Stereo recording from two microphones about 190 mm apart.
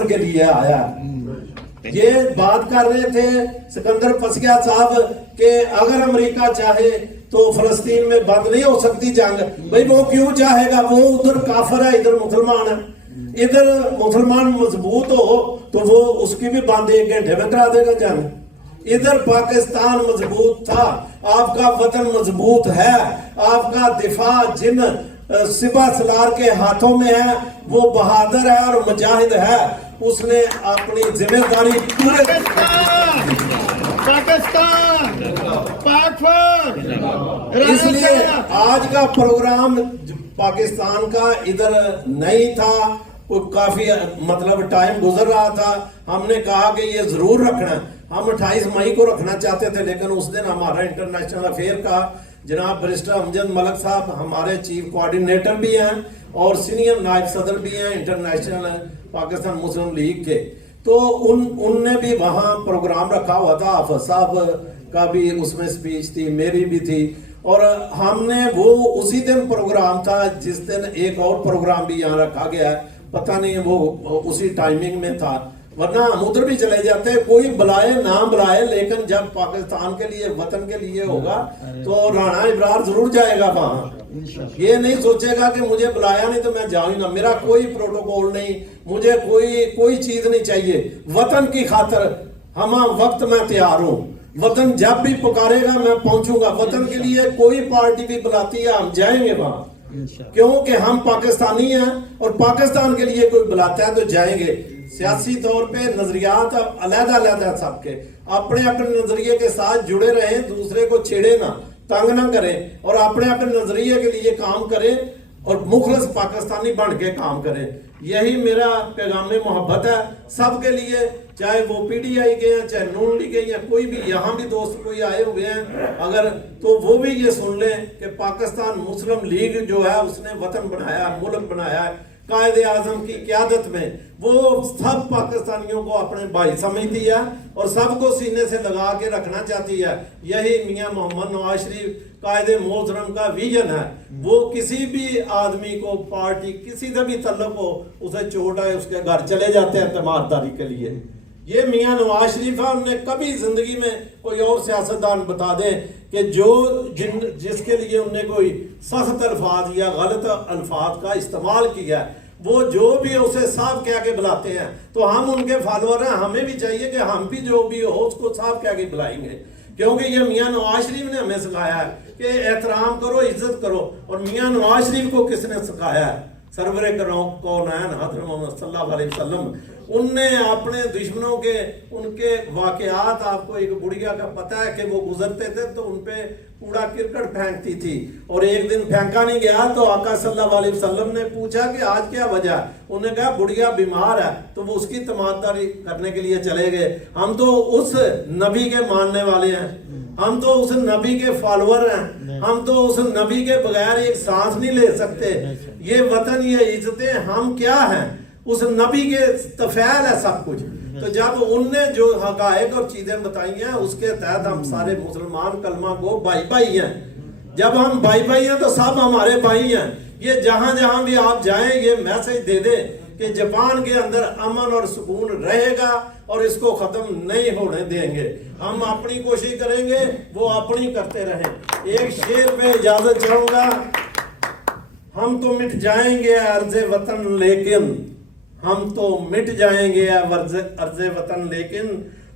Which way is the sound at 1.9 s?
65° right (ahead or behind).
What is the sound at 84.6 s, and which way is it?
A man's voice, 55° right (ahead or behind).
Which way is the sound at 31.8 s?
35° left (ahead or behind).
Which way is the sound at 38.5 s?
60° right (ahead or behind).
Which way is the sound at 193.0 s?
60° right (ahead or behind).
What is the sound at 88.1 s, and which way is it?
A man's voice, 55° right (ahead or behind).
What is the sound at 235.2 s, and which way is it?
A man's voice, 60° right (ahead or behind).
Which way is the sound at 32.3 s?
50° left (ahead or behind).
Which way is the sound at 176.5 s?
65° right (ahead or behind).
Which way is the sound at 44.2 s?
65° right (ahead or behind).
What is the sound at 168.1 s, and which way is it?
A man's voice, 55° right (ahead or behind).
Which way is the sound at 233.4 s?
45° left (ahead or behind).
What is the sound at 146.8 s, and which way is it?
A man's voice, 40° right (ahead or behind).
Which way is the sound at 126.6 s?
55° right (ahead or behind).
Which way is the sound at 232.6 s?
40° right (ahead or behind).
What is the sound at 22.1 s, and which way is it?
A man's voice, 65° right (ahead or behind).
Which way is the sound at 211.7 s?
60° right (ahead or behind).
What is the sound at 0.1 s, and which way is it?
A man's voice, 65° right (ahead or behind).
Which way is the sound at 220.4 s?
60° right (ahead or behind).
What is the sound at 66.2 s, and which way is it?
A man's voice, 55° right (ahead or behind).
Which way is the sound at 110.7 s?
55° right (ahead or behind).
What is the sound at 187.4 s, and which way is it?
A man's voice, 65° right (ahead or behind).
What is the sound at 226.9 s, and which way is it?
A man's voice, 55° right (ahead or behind).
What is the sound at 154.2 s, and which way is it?
A man's voice, 25° right (ahead or behind).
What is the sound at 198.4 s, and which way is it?
A man's voice, 65° right (ahead or behind).